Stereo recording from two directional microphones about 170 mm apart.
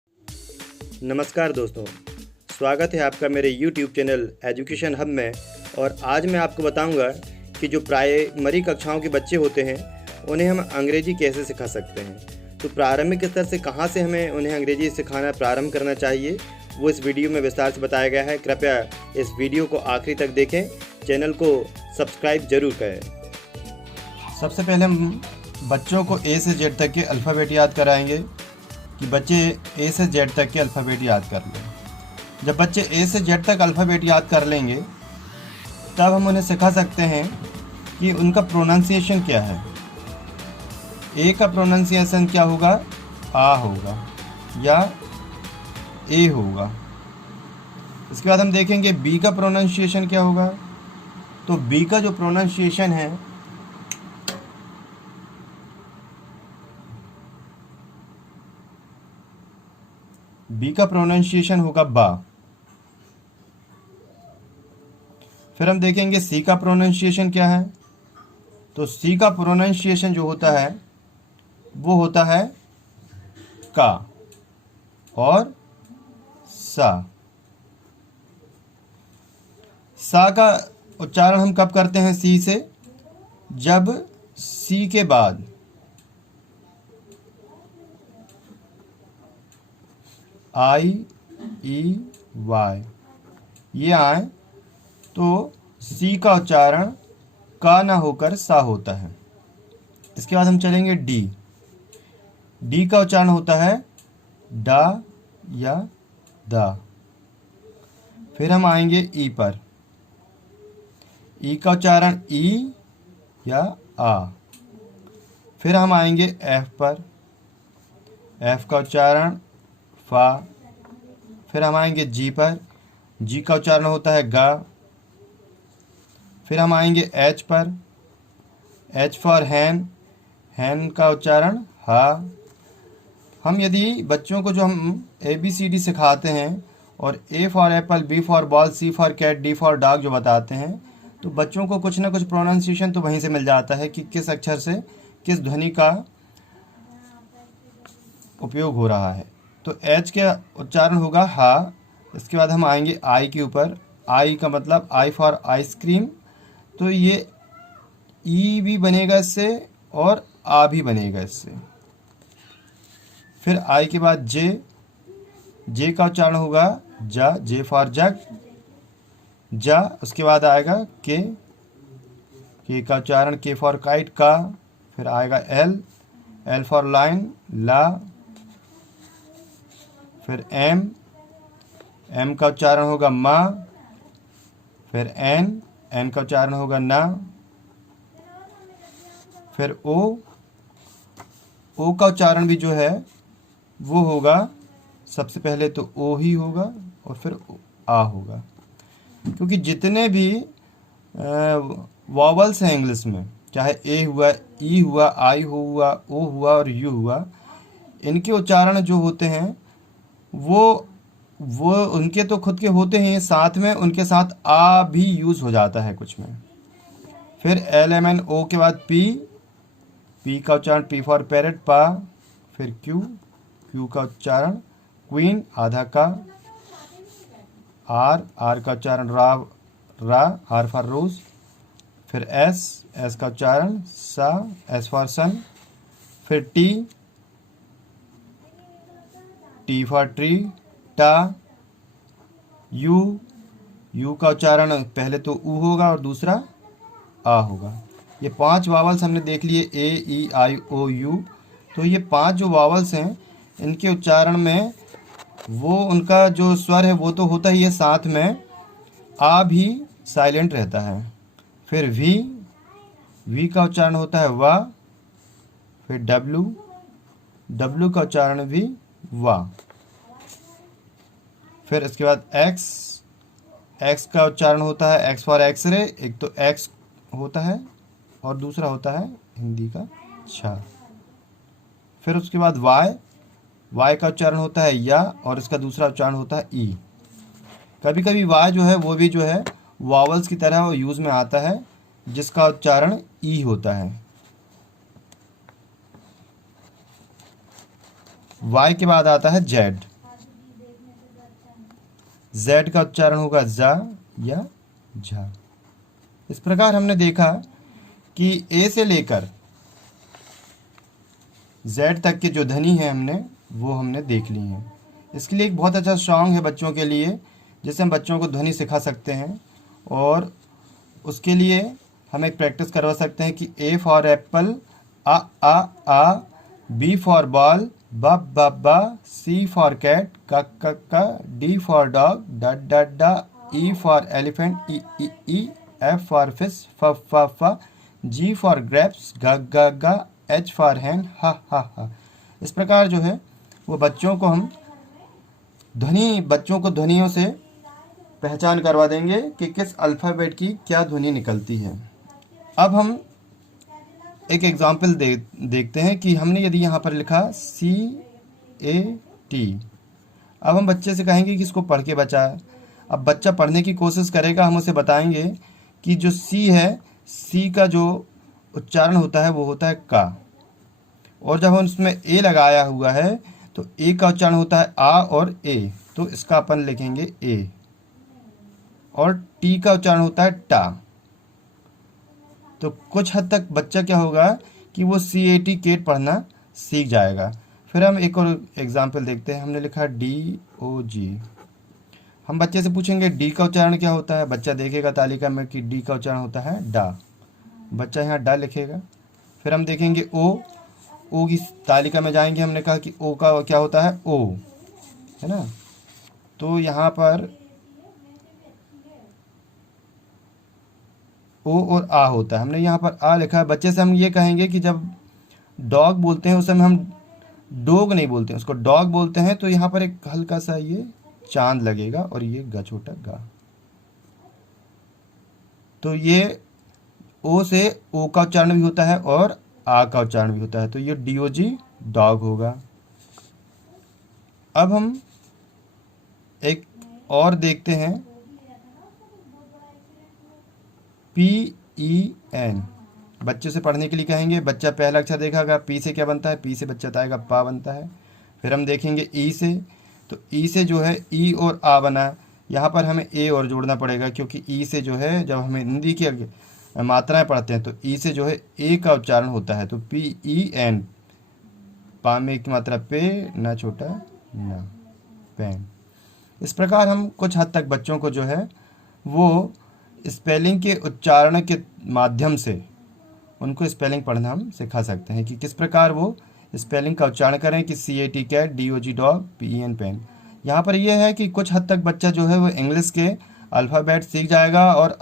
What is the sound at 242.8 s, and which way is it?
Speech, 40° left (ahead or behind).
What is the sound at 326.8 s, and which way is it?
Speech, 35° left (ahead or behind).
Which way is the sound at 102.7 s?
35° left (ahead or behind).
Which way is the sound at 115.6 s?
40° left (ahead or behind).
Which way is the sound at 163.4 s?
40° left (ahead or behind).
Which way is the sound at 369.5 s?
45° left (ahead or behind).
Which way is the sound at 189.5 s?
35° left (ahead or behind).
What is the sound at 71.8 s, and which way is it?
Speech, 30° left (ahead or behind).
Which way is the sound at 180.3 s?
35° left (ahead or behind).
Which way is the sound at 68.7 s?
40° left (ahead or behind).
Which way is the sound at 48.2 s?
40° left (ahead or behind).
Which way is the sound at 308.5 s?
35° left (ahead or behind).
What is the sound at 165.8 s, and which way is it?
Speech, 35° left (ahead or behind).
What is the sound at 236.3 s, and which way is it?
Speech, 40° left (ahead or behind).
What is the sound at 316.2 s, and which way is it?
Speech, 30° left (ahead or behind).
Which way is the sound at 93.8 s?
35° left (ahead or behind).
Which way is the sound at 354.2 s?
40° left (ahead or behind).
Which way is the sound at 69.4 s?
30° left (ahead or behind).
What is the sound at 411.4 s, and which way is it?
A man's voice, 45° left (ahead or behind).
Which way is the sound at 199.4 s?
35° left (ahead or behind).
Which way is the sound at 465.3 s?
40° left (ahead or behind).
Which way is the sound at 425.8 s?
40° left (ahead or behind).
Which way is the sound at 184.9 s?
40° left (ahead or behind).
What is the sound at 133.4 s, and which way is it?
Speech, 35° left (ahead or behind).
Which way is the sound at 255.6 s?
40° left (ahead or behind).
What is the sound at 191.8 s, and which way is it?
Speech, 35° left (ahead or behind).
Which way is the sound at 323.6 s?
30° left (ahead or behind).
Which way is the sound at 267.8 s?
40° left (ahead or behind).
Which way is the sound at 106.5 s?
35° left (ahead or behind).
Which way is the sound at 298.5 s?
40° left (ahead or behind).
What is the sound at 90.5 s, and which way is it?
Speech, 35° left (ahead or behind).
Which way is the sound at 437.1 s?
40° left (ahead or behind).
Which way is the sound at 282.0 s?
40° left (ahead or behind).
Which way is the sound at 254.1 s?
35° left (ahead or behind).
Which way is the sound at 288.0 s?
40° left (ahead or behind).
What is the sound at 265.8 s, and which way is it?
Speech, 35° left (ahead or behind).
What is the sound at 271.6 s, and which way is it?
Speech, 40° left (ahead or behind).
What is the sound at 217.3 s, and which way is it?
Speech, 40° left (ahead or behind).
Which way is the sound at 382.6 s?
40° left (ahead or behind).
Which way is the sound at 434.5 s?
45° left (ahead or behind).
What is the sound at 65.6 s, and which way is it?
Speech, 40° left (ahead or behind).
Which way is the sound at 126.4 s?
35° left (ahead or behind).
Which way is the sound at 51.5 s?
30° left (ahead or behind).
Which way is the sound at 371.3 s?
45° left (ahead or behind).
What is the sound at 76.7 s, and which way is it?
Speech, 40° left (ahead or behind).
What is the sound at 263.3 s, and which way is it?
Speech, 40° left (ahead or behind).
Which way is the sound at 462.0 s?
45° left (ahead or behind).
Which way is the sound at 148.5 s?
35° left (ahead or behind).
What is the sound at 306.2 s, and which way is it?
Speech, 35° left (ahead or behind).